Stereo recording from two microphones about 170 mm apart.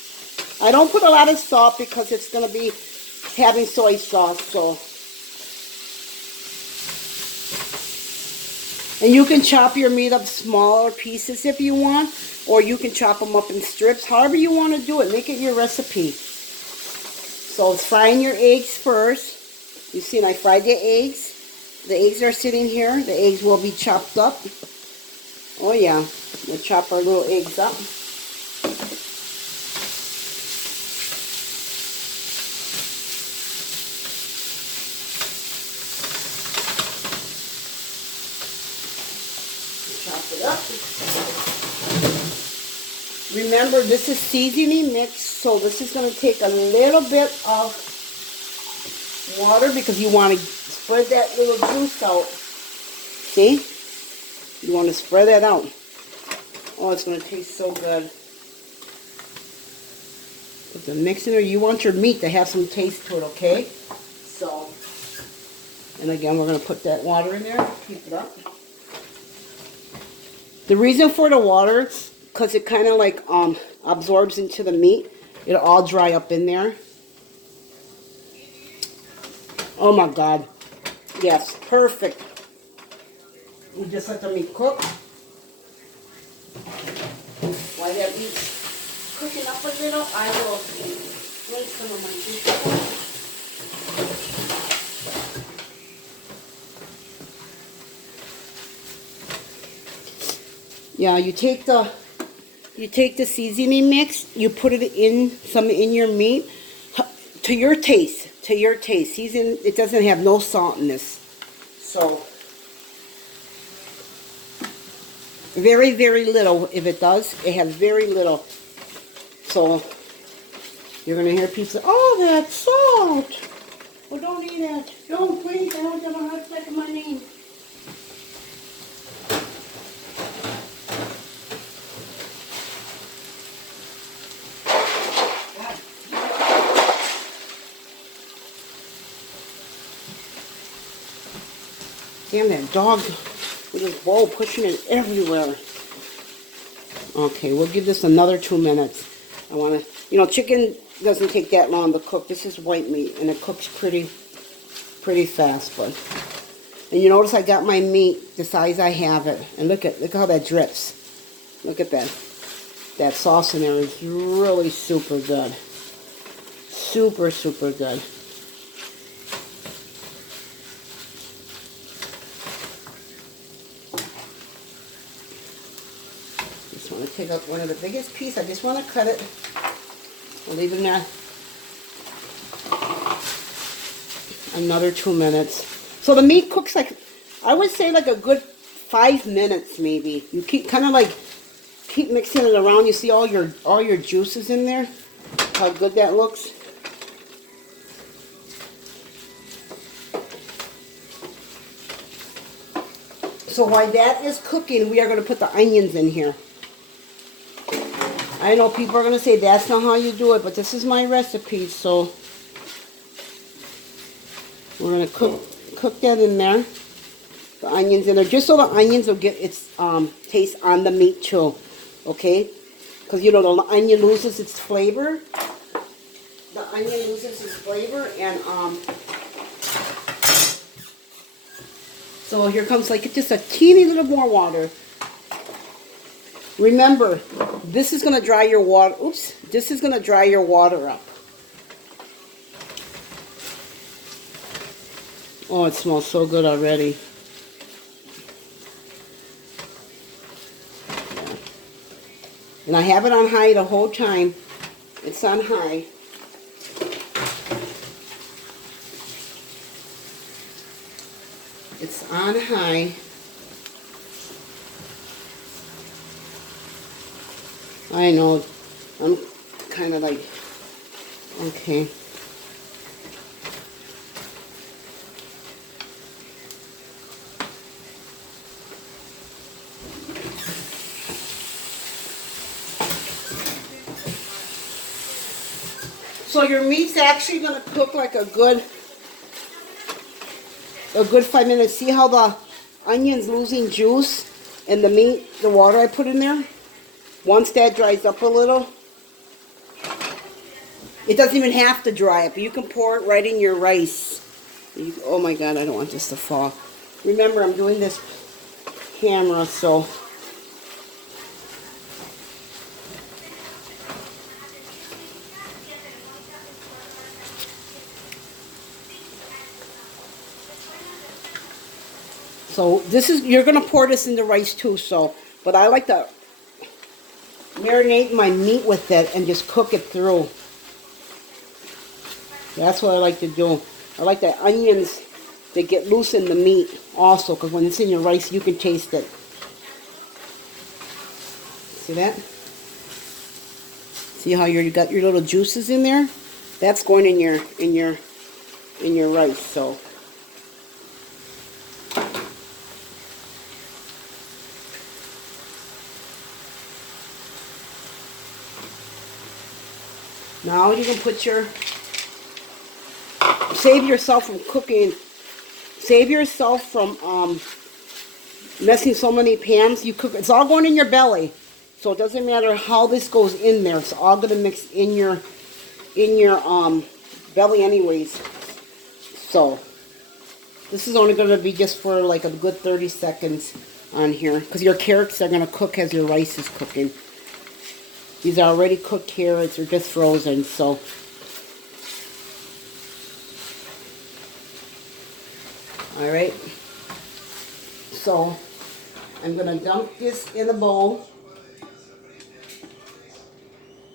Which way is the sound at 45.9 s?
50° left (ahead or behind).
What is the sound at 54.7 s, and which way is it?
Speech, 45° left (ahead or behind).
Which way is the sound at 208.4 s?
45° left (ahead or behind).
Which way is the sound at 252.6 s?
55° left (ahead or behind).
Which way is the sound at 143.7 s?
40° left (ahead or behind).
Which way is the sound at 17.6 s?
50° left (ahead or behind).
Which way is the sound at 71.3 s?
50° left (ahead or behind).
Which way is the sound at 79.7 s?
50° left (ahead or behind).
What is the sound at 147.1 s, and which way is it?
Speech, 45° left (ahead or behind).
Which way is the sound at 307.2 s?
60° left (ahead or behind).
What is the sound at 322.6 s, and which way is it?
Speech, 50° left (ahead or behind).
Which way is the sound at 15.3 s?
50° left (ahead or behind).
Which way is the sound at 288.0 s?
55° left (ahead or behind).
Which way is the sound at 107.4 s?
40° left (ahead or behind).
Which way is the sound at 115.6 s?
55° left (ahead or behind).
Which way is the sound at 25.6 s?
60° left (ahead or behind).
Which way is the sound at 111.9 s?
65° left (ahead or behind).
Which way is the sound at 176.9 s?
50° left (ahead or behind).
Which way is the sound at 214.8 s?
45° left (ahead or behind).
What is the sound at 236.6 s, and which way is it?
Speech, 50° left (ahead or behind).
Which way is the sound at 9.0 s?
55° left (ahead or behind).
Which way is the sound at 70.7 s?
50° left (ahead or behind).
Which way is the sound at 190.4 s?
45° left (ahead or behind).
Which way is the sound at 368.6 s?
45° left (ahead or behind).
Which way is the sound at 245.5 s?
45° left (ahead or behind).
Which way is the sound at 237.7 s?
55° left (ahead or behind).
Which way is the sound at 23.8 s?
65° left (ahead or behind).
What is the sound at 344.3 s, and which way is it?
Speech, 60° left (ahead or behind).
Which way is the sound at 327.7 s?
45° left (ahead or behind).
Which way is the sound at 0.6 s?
45° left (ahead or behind).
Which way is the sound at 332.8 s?
50° left (ahead or behind).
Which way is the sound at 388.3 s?
55° left (ahead or behind).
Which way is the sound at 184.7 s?
45° left (ahead or behind).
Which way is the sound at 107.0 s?
45° left (ahead or behind).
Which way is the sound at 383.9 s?
65° left (ahead or behind).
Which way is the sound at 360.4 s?
60° left (ahead or behind).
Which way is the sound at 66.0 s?
50° left (ahead or behind).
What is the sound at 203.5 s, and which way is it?
Speech, 50° left (ahead or behind).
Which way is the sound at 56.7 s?
55° left (ahead or behind).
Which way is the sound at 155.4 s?
50° left (ahead or behind).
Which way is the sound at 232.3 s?
60° left (ahead or behind).